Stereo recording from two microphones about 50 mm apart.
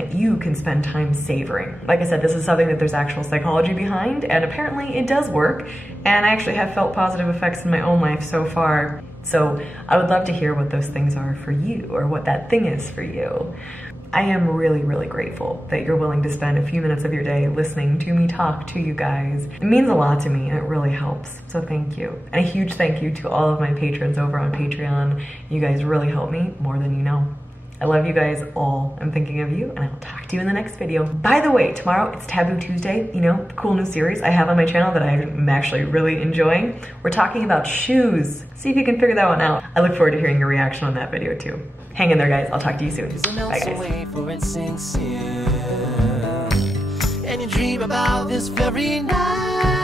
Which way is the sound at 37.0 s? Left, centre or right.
Left.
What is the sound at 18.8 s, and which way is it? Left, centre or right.
Speech, centre.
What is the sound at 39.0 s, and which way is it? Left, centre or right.
A woman's voice, centre.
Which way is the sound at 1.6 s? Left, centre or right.
Centre.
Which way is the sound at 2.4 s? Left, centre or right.
Left.